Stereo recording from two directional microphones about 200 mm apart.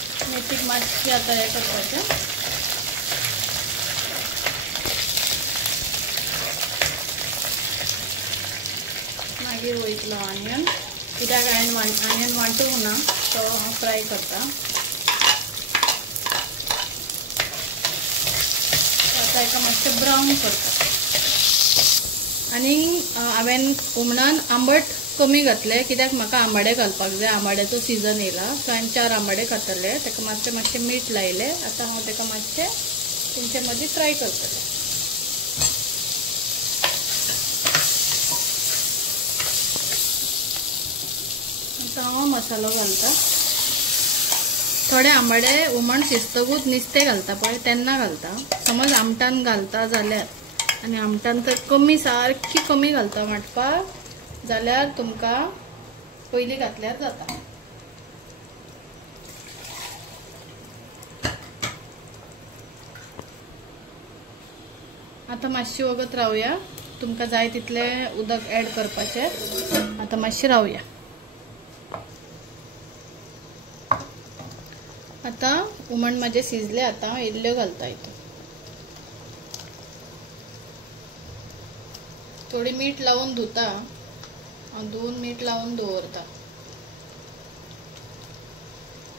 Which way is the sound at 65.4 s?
55° right (ahead or behind).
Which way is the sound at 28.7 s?
50° right (ahead or behind).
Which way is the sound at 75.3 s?
45° right (ahead or behind).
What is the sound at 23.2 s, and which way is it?
Speech, 50° right (ahead or behind).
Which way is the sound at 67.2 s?
55° right (ahead or behind).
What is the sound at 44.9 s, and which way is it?
A woman's voice, 55° right (ahead or behind).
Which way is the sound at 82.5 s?
50° right (ahead or behind).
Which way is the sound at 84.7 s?
50° right (ahead or behind).